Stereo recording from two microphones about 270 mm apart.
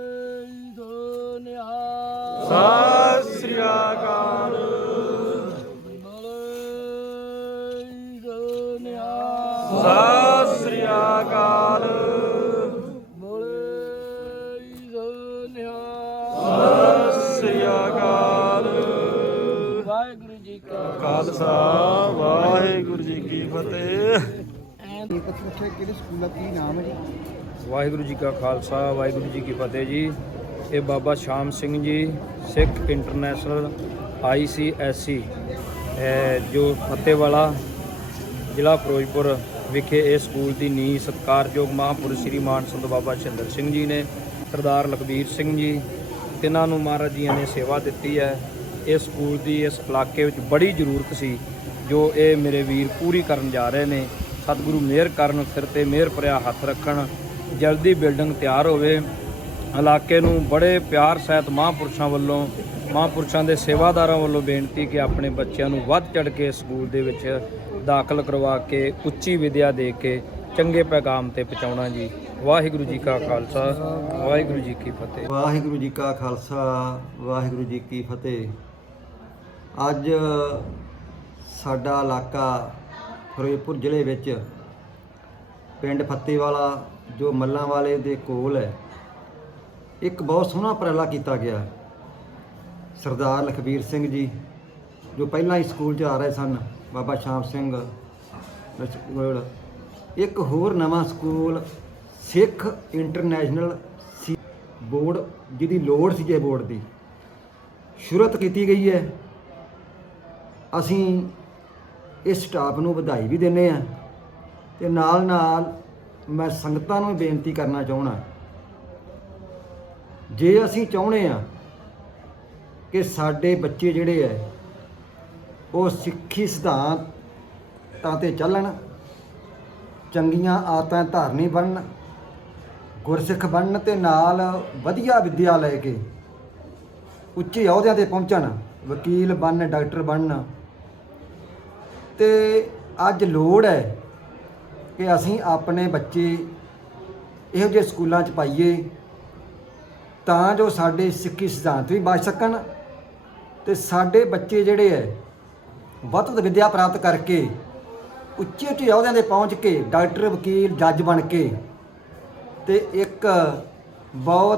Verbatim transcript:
ਸਤਿ ਸ੍ਰੀ ਅਕਾਲ। ਸਤਿ ਸ੍ਰੀ ਅਕਾਲ। ਸਤਿ ਸ੍ਰੀ ਅਕਾਲ। ਵਾਹਿਗੁਰੂ ਜੀ ਕਾ ਖਾਲਸਾ ਵਾਹਿਗੁਰੂ ਜੀ ਕੀ ਫਤਿਹ। ਕਿਹੜੇ ਸਕੂਲ ਦਾ ਕੀ ਨਾਮ ਹੈ ਜੀ? ਵਾਹਿਗੁਰੂ ਜੀ ਕਾ ਖਾਲਸਾ ਵਾਹਿਗੁਰੂ ਜੀ ਕੀ ਫਤਿਹ ਜੀ। ਇਹ ਬਾਬਾ ਸ਼ਾਮ ਸਿੰਘ ਜੀ ਸਿੱਖ ਇੰਟਰਨੈਸ਼ਨਲ ਆਈ ਸੀ ਐਸ ਸੀ ਜੋ ਫਤਿਹਵਾਲਾ ਜ਼ਿਲ੍ਹਾ ਫਿਰੋਜ਼ਪੁਰ ਵਿਖੇ ਇਹ ਸਕੂਲ ਦੀ ਨੀਂਹ ਸਤਿਕਾਰਯੋਗ ਮਹਾਂਪੁਰਸ਼ ਸ੍ਰੀ ਮਾਨ ਸੰਤ ਬਾਬਾ ਸ਼ਿੰਦਰ ਸਿੰਘ ਜੀ ਨੇ, ਸਰਦਾਰ ਲਖਬੀਰ ਸਿੰਘ ਜੀ, ਤਿੰਨਾਂ ਨੂੰ ਮਹਾਰਾਜ ਜੀਆਂ ਨੇ ਸੇਵਾ ਦਿੱਤੀ ਹੈ। ਇਸ ਸਕੂਲ ਦੀ ਇਸ ਇਲਾਕੇ ਵਿੱਚ ਬੜੀ ਜ਼ਰੂਰਤ ਸੀ ਜੋ ਇਹ ਮੇਰੇ ਵੀਰ ਪੂਰੀ ਕਰਨ ਜਾ ਰਹੇ ਨੇ। ਸਤਿਗੁਰੂ ਮਿਹਰ ਕਰਨ, ਸਿਰ 'ਤੇ ਮਿਹਰ ਭਰਿਆ ਹੱਥ ਰੱਖਣ, ਜਲਦੀ ਬਿਲਡਿੰਗ ਤਿਆਰ ਹੋਵੇ। ਇਲਾਕੇ ਨੂੰ ਬੜੇ ਪਿਆਰ ਸਹਿਤ ਮਹਾਂਪੁਰਸ਼ਾਂ ਵੱਲੋਂ, ਮਹਾਂਪੁਰਸ਼ਾਂ ਦੇ ਸੇਵਾਦਾਰਾਂ ਵੱਲੋਂ ਬੇਨਤੀ ਕਿ ਆਪਣੇ ਬੱਚਿਆਂ ਨੂੰ ਵੱਧ ਚੜ੍ਹ ਕੇ ਸਕੂਲ ਦੇ ਵਿੱਚ ਦਾਖਲ ਕਰਵਾ ਕੇ ਉੱਚੀ ਵਿਦਿਆ ਦੇ ਕੇ ਚੰਗੇ ਪੈਗਾਮ 'ਤੇ ਪਹੁੰਚਾਉਣਾ ਜੀ। ਵਾਹਿਗੁਰੂ ਜੀ ਕਾ ਖਾਲਸਾ ਵਾਹਿਗੁਰੂ ਜੀ ਕੀ ਫਤਿਹ। ਵਾਹਿਗੁਰੂ ਜੀ ਕਾ ਖਾਲਸਾ ਵਾਹਿਗੁਰੂ ਜੀ ਕੀ ਫਤਿਹ। ਅੱਜ ਸਾਡਾ ਇਲਾਕਾ ਫਿਰੋਜ਼ਪੁਰ ਜ਼ਿਲ੍ਹੇ ਵਿੱਚ ਪਿੰਡ ਫਤਿਹਵਾਲਾ ਜੋ ਮੱਲਾਂ ਵਾਲੇ ਦੇ ਕੋਲ ਹੈ, ਇੱਕ ਬਹੁਤ ਸੋਹਣਾ ਉਪਰਾਲਾ ਕੀਤਾ ਗਿਆ। ਸਰਦਾਰ ਲਖਬੀਰ ਸਿੰਘ ਜੀ ਜੋ ਪਹਿਲਾਂ ਹੀ ਸਕੂਲ 'ਚ ਆ ਰਹੇ ਸਨ, ਬਾਬਾ ਸ਼ਾਮ ਸਿੰਘ ਸਕੂਲ, ਇੱਕ ਹੋਰ ਨਵਾਂ ਸਕੂਲ ਸਿੱਖ ਇੰਟਰਨੈਸ਼ਨਲ ਸੀ ਬੋਰਡ ਜਿਹਦੀ ਲੋੜ ਸੀ, ਜੇ ਬੋਰਡ ਦੀ ਸ਼ੁਰੂਆਤ ਕੀਤੀ ਗਈ ਹੈ। ਅਸੀਂ ਇਸ ਸਟਾਫ ਨੂੰ ਵਧਾਈ ਵੀ ਦਿੰਦੇ ਹਾਂ ਅਤੇ ਨਾਲ ਨਾਲ ਮੈਂ ਸੰਗਤਾਂ ਨੂੰ ਬੇਨਤੀ ਕਰਨਾ ਚਾਹੁੰਦਾ, ਜੇ ਅਸੀਂ ਚਾਹੁੰਦੇ ਹਾਂ ਕਿ ਸਾਡੇ ਬੱਚੇ ਜਿਹੜੇ ਹੈ ਉਹ ਸਿੱਖੀ ਸਿਧਾਂਤਾਂ 'ਤੇ ਚੱਲਣ, ਚੰਗੀਆਂ ਆਦਤਾਂ ਧਾਰਨੀ ਬਣਨ, ਗੁਰਸਿੱਖ ਬਣਨ ਅਤੇ ਨਾਲ ਵਧੀਆ ਵਿੱਦਿਆ ਲੈ ਕੇ ਉੱਚੇ ਅਹੁਦਿਆਂ 'ਤੇ ਪਹੁੰਚਣ, ਵਕੀਲ ਬਣਨ, ਡਾਕਟਰ ਬਣਨ, ਅਤੇ ਅੱਜ ਲੋੜ ਹੈ ਕਿ ਅਸੀਂ ਆਪਣੇ ਬੱਚੇ ਇਹੋ ਜਿਹੇ ਸਕੂਲਾਂ 'ਚ ਪਾਈਏ ਤਾਂ ਜੋ ਸਾਡੇ ਸਿੱਖੀ ਸਿਧਾਂਤ ਵੀ ਬਚ ਸਕਣ ਅਤੇ ਸਾਡੇ ਬੱਚੇ ਜਿਹੜੇ ਹੈ ਵੱਧ ਤੋਂ ਵੱਧ ਵਿੱਦਿਆ ਪ੍ਰਾਪਤ ਕਰਕੇ ਉੱਚੇ ਉੱਚੇ ਅਹੁਦਿਆਂ 'ਤੇ ਪਹੁੰਚ ਕੇ ਡਾਕਟਰ, ਵਕੀਲ, ਜੱਜ ਬਣ ਕੇ ਅਤੇ ਇੱਕ ਬਹੁਤ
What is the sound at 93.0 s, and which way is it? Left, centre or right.
A man's voice, centre.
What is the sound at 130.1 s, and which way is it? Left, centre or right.
Speech, centre.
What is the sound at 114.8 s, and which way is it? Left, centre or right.
A man's voice, centre.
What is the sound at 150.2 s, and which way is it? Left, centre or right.
Speech, centre.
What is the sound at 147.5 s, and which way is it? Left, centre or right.
Speech, centre.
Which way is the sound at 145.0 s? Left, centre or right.
Centre.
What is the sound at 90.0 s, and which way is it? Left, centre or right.
A man's voice, centre.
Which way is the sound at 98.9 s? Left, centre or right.
Centre.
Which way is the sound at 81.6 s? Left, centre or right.
Centre.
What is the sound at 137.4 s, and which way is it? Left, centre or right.
Speech, centre.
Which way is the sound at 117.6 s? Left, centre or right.
Centre.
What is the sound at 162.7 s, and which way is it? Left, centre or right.
Speech, centre.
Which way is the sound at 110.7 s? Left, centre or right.
Centre.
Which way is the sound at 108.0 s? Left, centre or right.
Centre.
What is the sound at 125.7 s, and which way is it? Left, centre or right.
Speech, centre.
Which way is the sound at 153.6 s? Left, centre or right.
Centre.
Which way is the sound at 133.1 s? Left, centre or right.
Centre.